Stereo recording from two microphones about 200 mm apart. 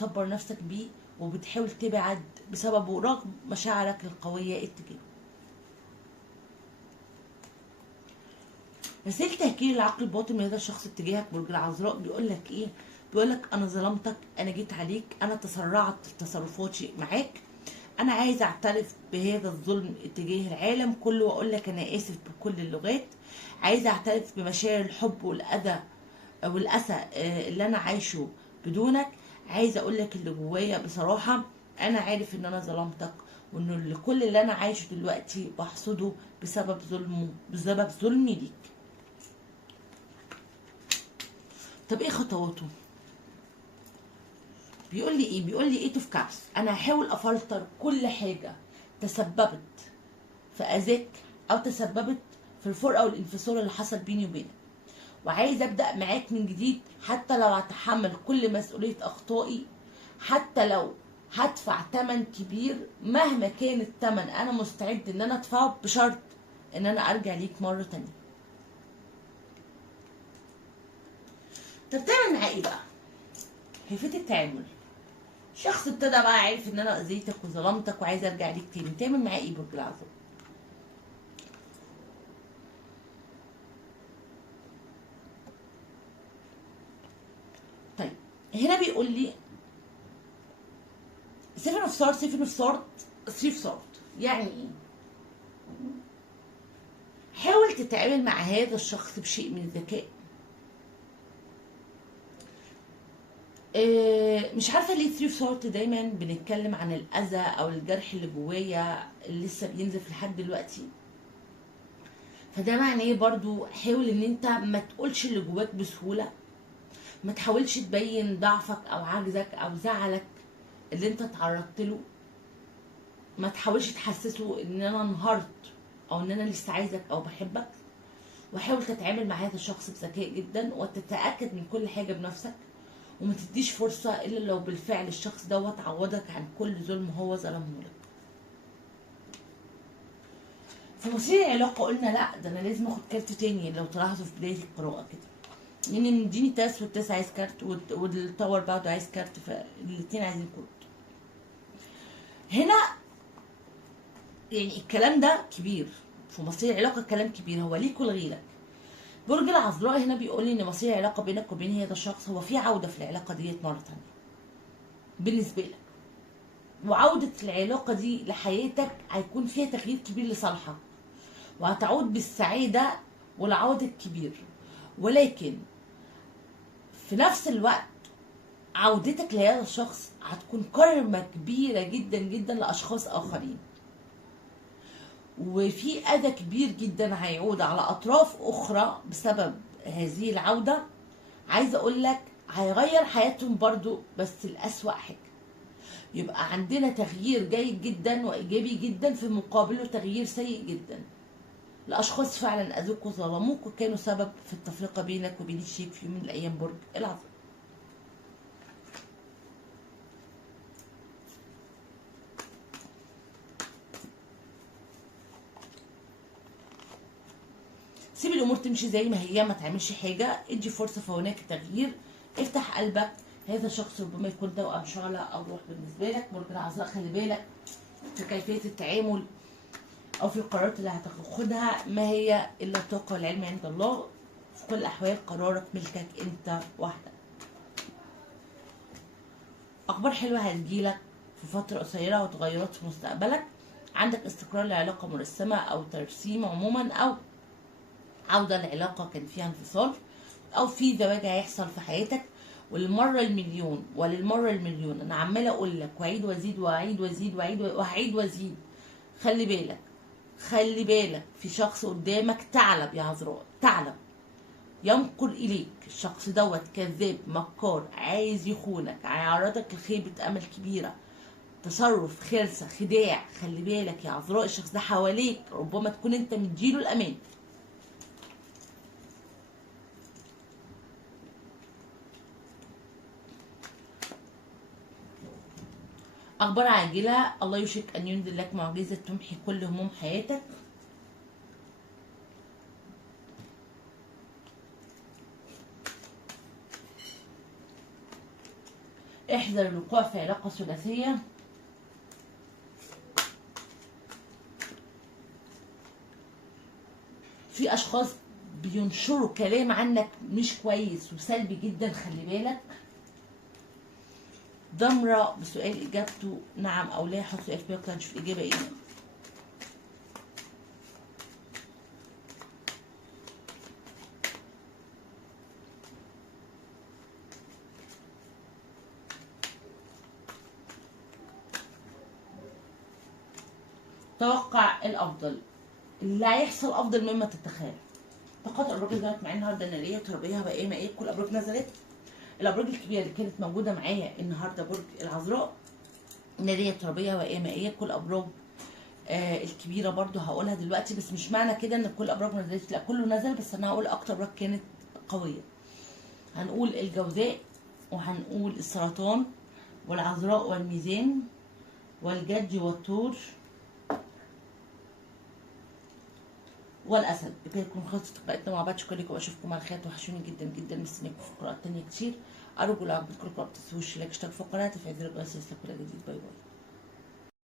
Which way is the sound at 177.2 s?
30° left (ahead or behind).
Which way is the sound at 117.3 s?
35° left (ahead or behind).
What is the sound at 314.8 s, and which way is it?
A woman's voice, 35° left (ahead or behind).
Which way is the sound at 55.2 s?
30° left (ahead or behind).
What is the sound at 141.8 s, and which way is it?
Speech, 25° left (ahead or behind).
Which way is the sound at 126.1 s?
40° left (ahead or behind).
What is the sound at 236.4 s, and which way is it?
Speech, 30° left (ahead or behind).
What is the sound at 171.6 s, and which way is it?
Speech, 30° left (ahead or behind).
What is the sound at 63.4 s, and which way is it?
A woman's voice, 25° left (ahead or behind).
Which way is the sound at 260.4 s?
35° left (ahead or behind).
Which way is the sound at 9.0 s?
35° left (ahead or behind).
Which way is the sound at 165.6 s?
30° left (ahead or behind).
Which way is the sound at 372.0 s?
25° left (ahead or behind).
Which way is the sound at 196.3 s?
30° left (ahead or behind).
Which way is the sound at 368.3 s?
35° left (ahead or behind).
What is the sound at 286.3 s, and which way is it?
Speech, 30° left (ahead or behind).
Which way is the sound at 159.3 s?
30° left (ahead or behind).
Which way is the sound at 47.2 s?
35° left (ahead or behind).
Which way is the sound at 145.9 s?
30° left (ahead or behind).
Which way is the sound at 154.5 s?
40° left (ahead or behind).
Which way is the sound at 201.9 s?
30° left (ahead or behind).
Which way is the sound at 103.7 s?
40° left (ahead or behind).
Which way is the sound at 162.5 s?
30° left (ahead or behind).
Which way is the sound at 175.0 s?
30° left (ahead or behind).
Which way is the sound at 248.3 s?
35° left (ahead or behind).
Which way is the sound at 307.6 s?
30° left (ahead or behind).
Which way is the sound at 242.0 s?
30° left (ahead or behind).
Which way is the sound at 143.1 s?
35° left (ahead or behind).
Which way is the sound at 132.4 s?
35° left (ahead or behind).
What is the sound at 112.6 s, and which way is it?
A woman's voice, 35° left (ahead or behind).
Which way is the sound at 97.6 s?
40° left (ahead or behind).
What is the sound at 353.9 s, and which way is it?
A woman's voice, 35° left (ahead or behind).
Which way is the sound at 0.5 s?
30° left (ahead or behind).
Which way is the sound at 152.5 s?
30° left (ahead or behind).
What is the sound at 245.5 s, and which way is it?
Speech, 30° left (ahead or behind).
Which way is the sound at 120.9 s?
40° left (ahead or behind).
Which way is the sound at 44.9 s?
40° left (ahead or behind).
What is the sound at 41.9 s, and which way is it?
Speech, 35° left (ahead or behind).